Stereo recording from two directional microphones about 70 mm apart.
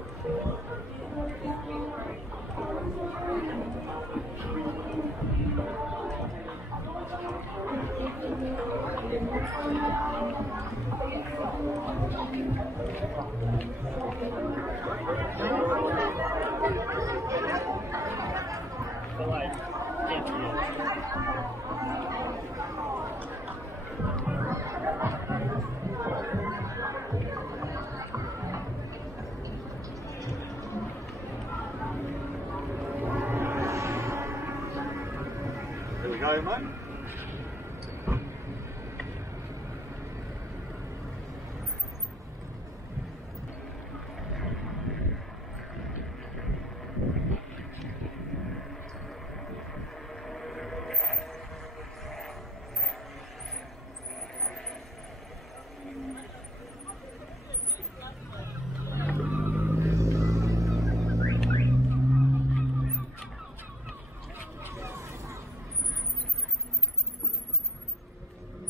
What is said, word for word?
Here we go, mate.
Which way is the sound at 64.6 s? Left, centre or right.
Right.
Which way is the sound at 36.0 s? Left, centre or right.
Right.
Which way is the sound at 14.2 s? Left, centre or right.
Right.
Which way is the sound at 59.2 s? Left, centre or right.
Right.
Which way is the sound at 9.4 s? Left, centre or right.
Right.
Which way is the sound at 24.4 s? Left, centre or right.
Right.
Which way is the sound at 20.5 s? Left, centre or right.
Right.